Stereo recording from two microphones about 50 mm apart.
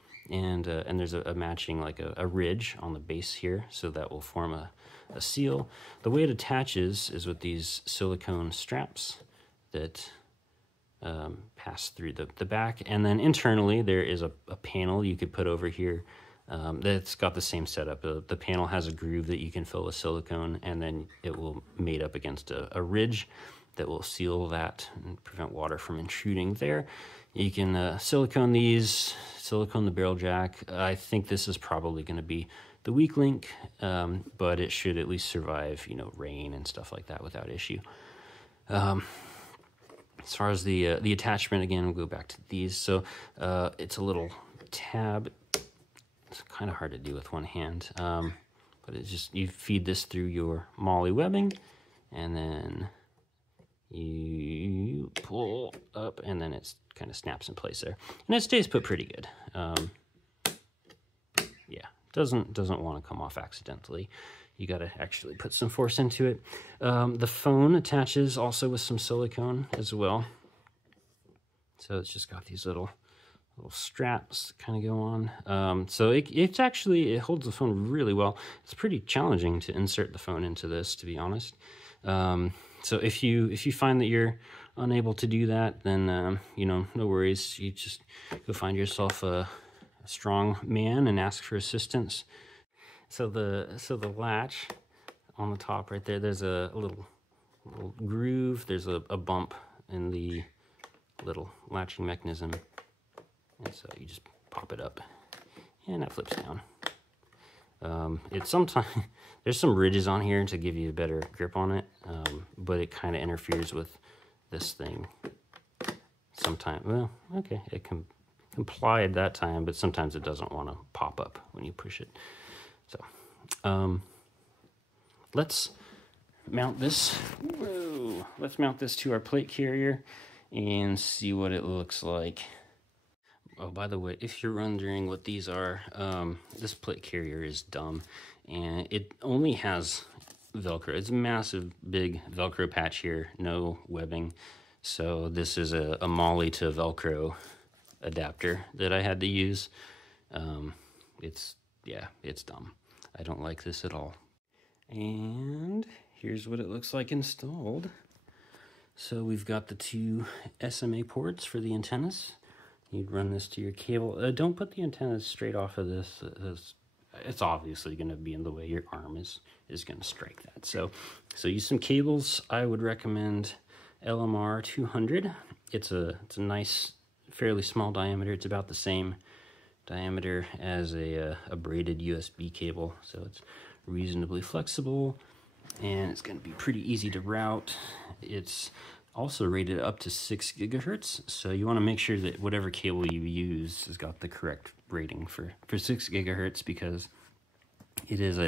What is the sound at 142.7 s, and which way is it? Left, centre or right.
Speech, centre.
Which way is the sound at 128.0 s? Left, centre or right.
Left.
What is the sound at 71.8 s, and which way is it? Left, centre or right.
Speech, right.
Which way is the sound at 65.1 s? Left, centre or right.
Right.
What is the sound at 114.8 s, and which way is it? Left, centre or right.
Speech, right.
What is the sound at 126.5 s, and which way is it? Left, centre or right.
Speech, left.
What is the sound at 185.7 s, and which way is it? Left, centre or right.
Speech, left.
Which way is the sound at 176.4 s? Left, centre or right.
Right.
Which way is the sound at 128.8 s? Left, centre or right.
Centre.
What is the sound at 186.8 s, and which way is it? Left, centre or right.
Speech, centre.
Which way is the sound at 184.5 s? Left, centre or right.
Centre.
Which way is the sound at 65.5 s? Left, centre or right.
Right.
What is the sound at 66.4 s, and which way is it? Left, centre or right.
Speech, right.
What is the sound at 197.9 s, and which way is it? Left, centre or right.
Speech, right.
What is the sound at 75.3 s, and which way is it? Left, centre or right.
Speech, centre.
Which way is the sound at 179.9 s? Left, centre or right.
Centre.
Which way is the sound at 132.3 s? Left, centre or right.
Left.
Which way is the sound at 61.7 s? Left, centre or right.
Centre.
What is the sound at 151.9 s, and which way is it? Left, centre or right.
Speech, centre.